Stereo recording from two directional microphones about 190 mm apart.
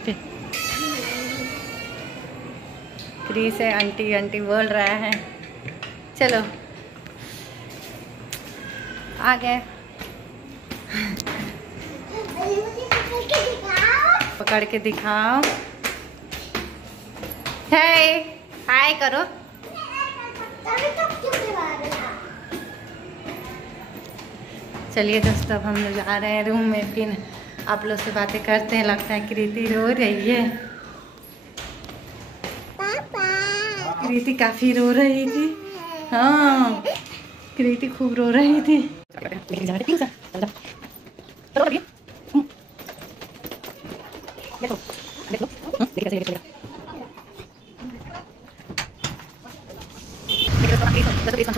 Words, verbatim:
Chris है, aunty aunty बोल रहा है। चलो आ गए, पकड़ के दिखाओ। हाय हाय करो। चलिए दोस्तों, अब हम लोग आ रहे हैं रूम में, फिर आप लोग से बातें करते हैं। लगता है कृति रो रही है। कृति काफी रो रही थी। हाँ कृति खूब रो रही थी।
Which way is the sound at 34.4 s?
10° right (ahead or behind).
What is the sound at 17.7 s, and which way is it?
Child singing, centre (ahead or behind).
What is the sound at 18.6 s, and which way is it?
A woman's voice, centre (ahead or behind).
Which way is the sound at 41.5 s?
Centre (ahead or behind).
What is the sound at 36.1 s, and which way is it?
Female singing, 5° right (ahead or behind).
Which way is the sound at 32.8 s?
20° left (ahead or behind).